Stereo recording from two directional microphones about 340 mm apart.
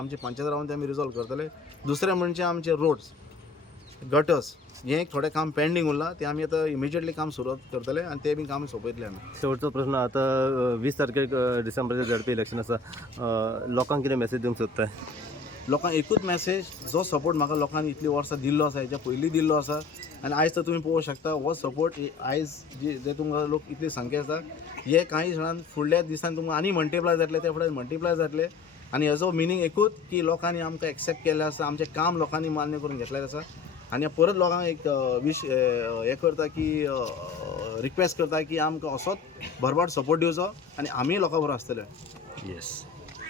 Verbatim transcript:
आमचे पंचायत रावन ते आमी रिजॉल्व करतले. दुसरें म्हणजे आमचे रोड्स गटर्स हें एक थोडें काम पेंडींग उरलां तें आमी आतां इमिजिएटली काम सुरवात करतले आनी तें बी काम सोंपयतले आमी. शेवटचो प्रश्न, आतां वीस तारखेक डिसेंबराचें झडपी इलेक्शन आसा, लोकांक कितें मेसेज दिवंक सोदताय? लोकांक एकूच मेसेज, जो सपोर्ट म्हाका लोकांनी इतली वर्सां दिल्लो आसा, हेच्या पयलीं दिल्लो आसा आनी आयज तर तुमी पळोवंक शकता हो सपोर्ट आयज जे जे तुमकां लोक इतली संख्या आसा हे कांय जाणांक फुडल्या दिसान तुमकां आनी मल्टिप्लाय जातले, ते फुडें मल्टिप्लाय जातले आनी हेजो मिनींग एकूच की लोकांनी आमकां एक्सेप्ट केल्लें आसा, आमचें काम लोकांनी मान्य करून घेतलेलें आसा आनी परत लोकांक एक विश हें करता की रिक्वेस्ट करता की आमकां असोच भरभराट सपोर्ट दिवचो आनी आमी लोकां बरोबर आसतले. येस.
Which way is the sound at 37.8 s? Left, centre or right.
Centre.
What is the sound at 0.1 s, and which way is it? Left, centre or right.
Speech, centre.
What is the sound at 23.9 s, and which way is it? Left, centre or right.
Speech, centre.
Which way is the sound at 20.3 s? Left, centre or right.
Centre.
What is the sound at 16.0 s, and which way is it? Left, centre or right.
Speech, centre.